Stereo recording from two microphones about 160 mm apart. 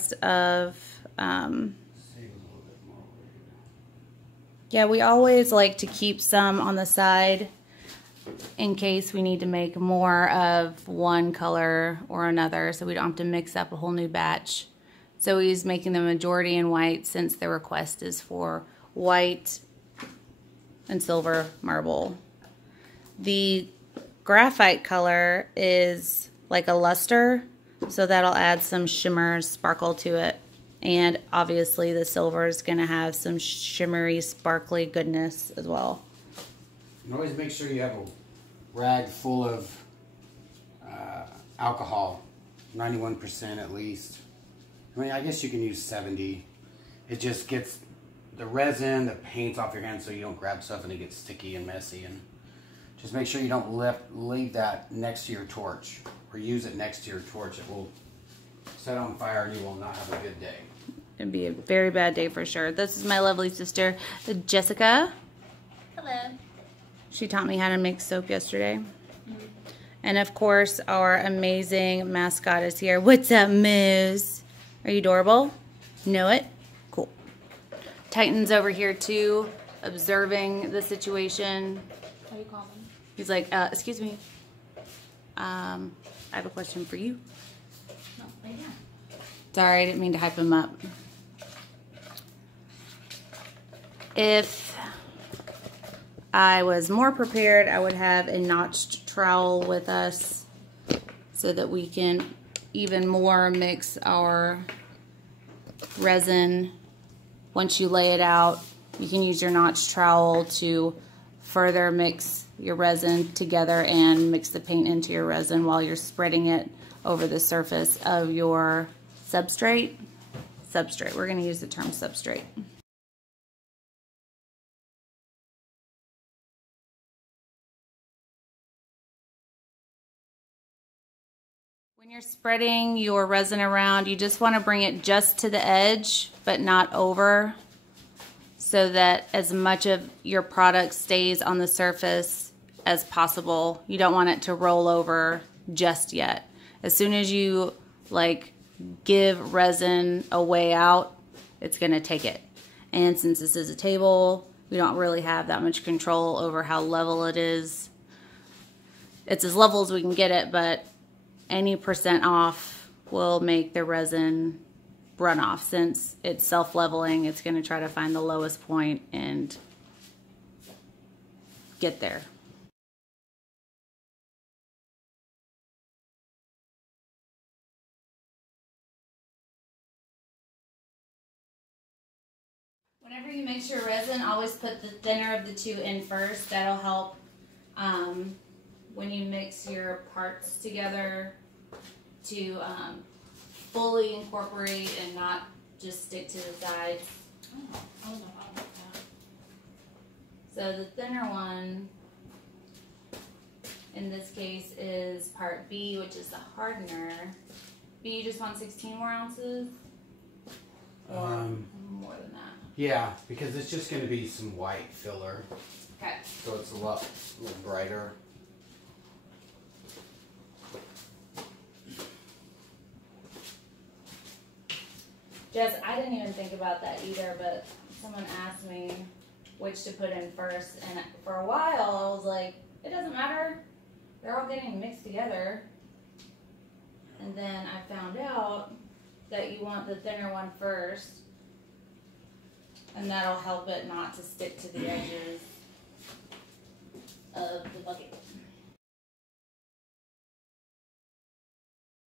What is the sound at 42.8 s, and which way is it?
Speech, 15° right (ahead or behind).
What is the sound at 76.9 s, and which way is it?
Dog, 15° left (ahead or behind).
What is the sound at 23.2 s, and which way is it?
Speech, centre (ahead or behind).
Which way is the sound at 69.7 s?
Centre (ahead or behind).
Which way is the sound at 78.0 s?
Centre (ahead or behind).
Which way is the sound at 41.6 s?
Centre (ahead or behind).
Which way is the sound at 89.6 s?
40° left (ahead or behind).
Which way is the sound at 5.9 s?
5° right (ahead or behind).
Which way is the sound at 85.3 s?
Centre (ahead or behind).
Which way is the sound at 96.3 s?
10° right (ahead or behind).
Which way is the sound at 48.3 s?
Centre (ahead or behind).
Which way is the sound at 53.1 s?
15° right (ahead or behind).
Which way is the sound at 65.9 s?
5° left (ahead or behind).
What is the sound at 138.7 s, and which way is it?
A woman's voice, 5° left (ahead or behind).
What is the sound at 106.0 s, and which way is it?
Speech, 70° right (ahead or behind).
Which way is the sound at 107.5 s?
25° right (ahead or behind).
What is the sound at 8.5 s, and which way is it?
A woman's voice, 5° right (ahead or behind).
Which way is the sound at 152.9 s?
20° left (ahead or behind).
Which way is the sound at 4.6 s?
25° left (ahead or behind).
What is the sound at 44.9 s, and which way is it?
Speech, 15° right (ahead or behind).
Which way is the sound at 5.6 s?
10° left (ahead or behind).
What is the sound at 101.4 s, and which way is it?
Speech, 35° right (ahead or behind).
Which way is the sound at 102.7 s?
75° right (ahead or behind).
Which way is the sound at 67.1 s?
10° right (ahead or behind).